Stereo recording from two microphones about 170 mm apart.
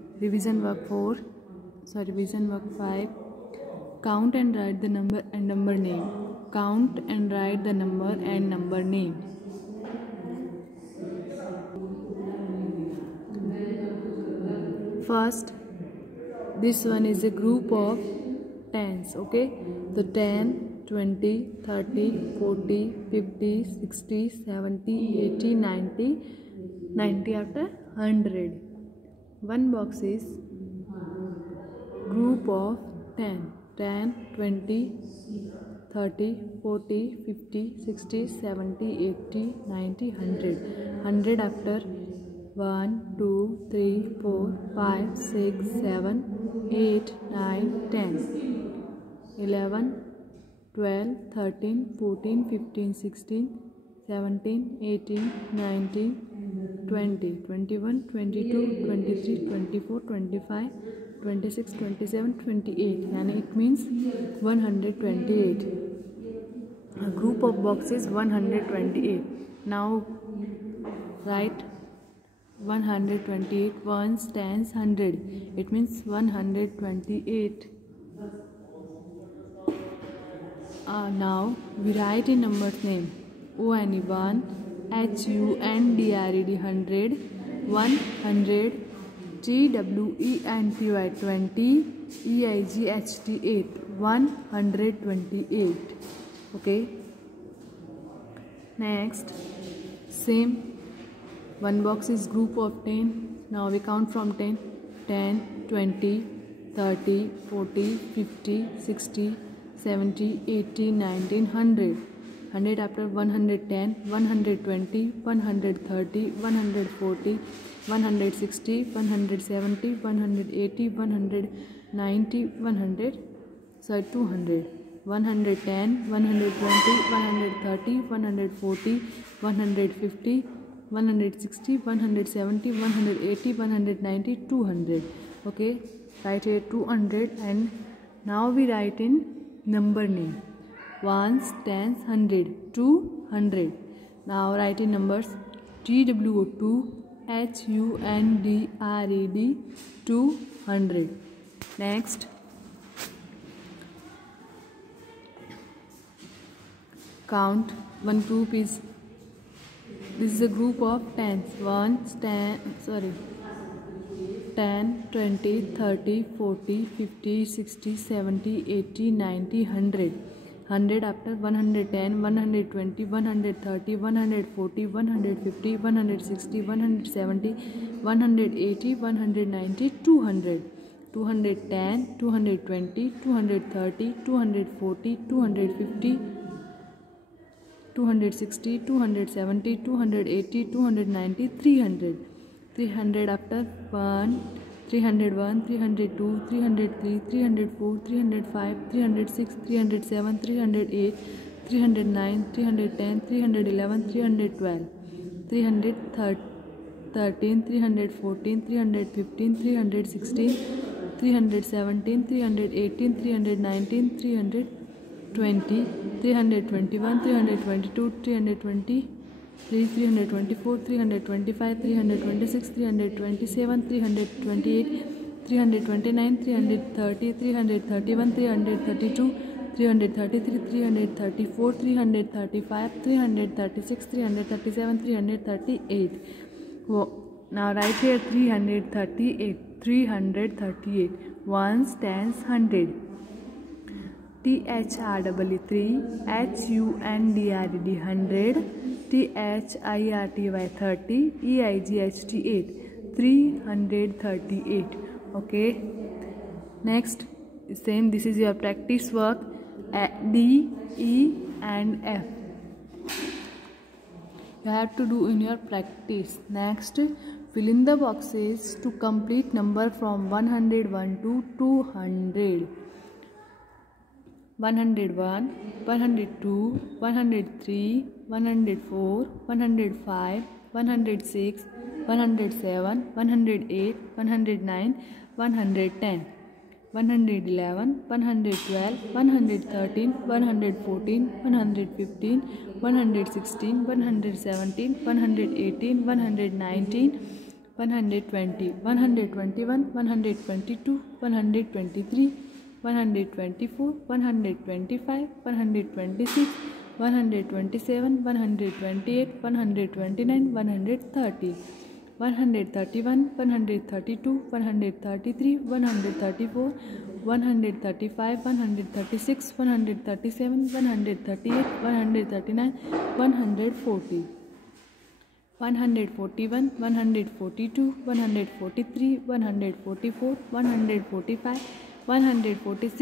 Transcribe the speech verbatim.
Revision work four, sorry, revision work five. Count and write the number and number name. Count and write the number and number name. First, this one is a group of tens, okay? So ten, twenty, thirty, forty, fifty, sixty, seventy, eighty, ninety, ninety after one hundred. One box is group of ten. ten, twenty, thirty, forty, fifty, sixty, seventy, eighty, ninety, one hundred. one hundred after one, two, three, four, five, six, seven, eight, nine, ten, eleven, twelve, thirteen, fourteen, fifteen, sixteen, seventeen, eighteen, nineteen, twenty, twenty-one, twenty-two, twenty-three, twenty-four, twenty-five, twenty-six, twenty-seven, twenty-eight, and it means one hundred twenty-eight. A group of boxes one hundred twenty-eight. Now write one hundred twenty-eight ones, tens, one hundred. It means one hundred twenty-eight. Uh, now we write in numbers name. O N E one, H U N D R E D one hundred, one hundred, T W E N T Y twenty, E I G H T eight, one hundred twenty-eight. Okay. Next, same. One box is group of ten. Now we count from ten. ten, twenty, thirty, forty, fifty, sixty, seventy, eighty, nineteen, one hundred. one hundred after one hundred ten, one hundred twenty, one hundred thirty, one hundred forty, one hundred sixty, one hundred seventy, one hundred eighty, one hundred ninety, one hundred, sorry, two hundred. one hundred ten, one hundred twenty, one hundred thirty, one hundred forty, one hundred fifty, one hundred sixty, one hundred seventy, one hundred eighty, one hundred ninety, two hundred. Okay, write here two hundred, and now we write in number name. Ones, tens, one hundred, two hundred. Now write in numbers. T W O two, H U N D R E D, two hundred. Next, count. One group is, this is a group of tens. Ones, ten, sorry, ten, twenty, thirty, forty, fifty, sixty, seventy, eighty, ninety, one hundred. one hundred after one hundred ten, one hundred twenty, one hundred thirty, one hundred forty, one hundred fifty, one hundred sixty, one hundred seventy, one hundred eighty, one hundred ninety, two hundred, two hundred ten, two hundred twenty, two hundred thirty, two hundred forty, two hundred fifty, two hundred sixty, two hundred seventy, two hundred eighty, two hundred ninety, three hundred, three hundred after one, three hundred one, three hundred two, three hundred three, three hundred four, three hundred five, three hundred six, three hundred seven, three hundred eight, three hundred nine, three hundred ten, three hundred eleven, three hundred twelve, three hundred thirteen, three hundred fourteen, three hundred fifteen, three hundred sixteen, three hundred seventeen, three hundred eighteen, three hundred nineteen, three hundred twenty, three hundred twenty-one, three hundred twenty-two, three hundred twenty-three, three hundred twenty-four, three hundred twenty-five, three hundred twenty-six, three hundred twenty-seven, three hundred twenty-eight, three hundred twenty-nine, three hundred thirty, three hundred thirty-one, three hundred thirty-two, three hundred thirty-three, three hundred thirty-four, three hundred thirty-five, three hundred thirty-six, three hundred thirty-seven, three hundred thirty-eight. Now write here three hundred thirty-eight. three hundred thirty-eight. Ones, tens, hundred. T H R E E three, H U N D R E D hundred, T H I R T Y thirty, E I G H T eight. three hundred thirty-eight. Okay. Next, same. This is your practice work. D, E and F. You have to do in your practice. Next, fill in the boxes to complete number from one hundred one to two hundred. one hundred one, one hundred two, one hundred three, one hundred four, one hundred five, one hundred six, one hundred seven, one hundred eight, one hundred nine, one hundred ten, one hundred eleven, one hundred twelve, one hundred thirteen, one hundred fourteen, one hundred fifteen, one hundred sixteen, one hundred seventeen, one hundred eighteen, one hundred nineteen, one hundred twenty, one hundred twenty-one, one hundred twenty-two, one hundred twenty-three, one hundred twenty-four, one hundred twenty-five, one hundred twenty-six, one hundred twenty-seven, one hundred twenty-eight, one hundred twenty-nine, one hundred thirty, one hundred thirty-one, one hundred thirty-two, one hundred thirty-three, one hundred thirty-four, one hundred thirty-five, one hundred thirty-six, one hundred thirty-seven, one hundred thirty-eight, one hundred thirty-nine, one hundred forty, one hundred forty-one, one hundred forty-two, one hundred forty-three, one hundred forty-four, one hundred forty-five, one hundred forty-six.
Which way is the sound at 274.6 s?
35° left (ahead or behind).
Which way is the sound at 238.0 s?
10° left (ahead or behind).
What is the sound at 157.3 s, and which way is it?
A woman's voice, 20° left (ahead or behind).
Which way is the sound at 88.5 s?
25° left (ahead or behind).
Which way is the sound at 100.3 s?
20° left (ahead or behind).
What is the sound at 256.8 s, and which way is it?
Speech, 15° left (ahead or behind).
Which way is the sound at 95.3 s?
20° left (ahead or behind).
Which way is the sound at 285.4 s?
35° left (ahead or behind).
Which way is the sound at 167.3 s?
30° left (ahead or behind).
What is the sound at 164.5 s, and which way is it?
A woman's voice, 30° left (ahead or behind).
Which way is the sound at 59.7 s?
30° left (ahead or behind).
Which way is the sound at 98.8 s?
15° left (ahead or behind).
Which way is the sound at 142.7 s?
30° left (ahead or behind).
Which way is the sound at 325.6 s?
35° left (ahead or behind).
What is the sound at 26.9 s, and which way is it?
A woman's voice, 5° left (ahead or behind).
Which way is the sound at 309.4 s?
35° left (ahead or behind).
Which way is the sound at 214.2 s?
30° left (ahead or behind).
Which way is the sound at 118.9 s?
30° left (ahead or behind).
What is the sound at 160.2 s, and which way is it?
A woman's voice, 30° left (ahead or behind).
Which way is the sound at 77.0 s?
10° left (ahead or behind).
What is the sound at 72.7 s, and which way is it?
A woman's voice, 30° left (ahead or behind).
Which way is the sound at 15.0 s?
15° left (ahead or behind).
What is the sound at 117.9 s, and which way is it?
A woman's voice, 25° left (ahead or behind).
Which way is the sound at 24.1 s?
25° left (ahead or behind).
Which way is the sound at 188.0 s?
30° left (ahead or behind).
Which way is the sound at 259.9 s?
15° left (ahead or behind).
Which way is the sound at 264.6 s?
25° left (ahead or behind).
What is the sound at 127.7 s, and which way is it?
Speech, 30° left (ahead or behind).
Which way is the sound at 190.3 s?
30° left (ahead or behind).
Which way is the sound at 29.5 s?
Centre (ahead or behind).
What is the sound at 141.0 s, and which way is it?
Speech, 30° left (ahead or behind).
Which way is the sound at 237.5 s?
10° left (ahead or behind).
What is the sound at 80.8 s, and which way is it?
A woman's voice, 30° left (ahead or behind).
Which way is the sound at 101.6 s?
20° left (ahead or behind).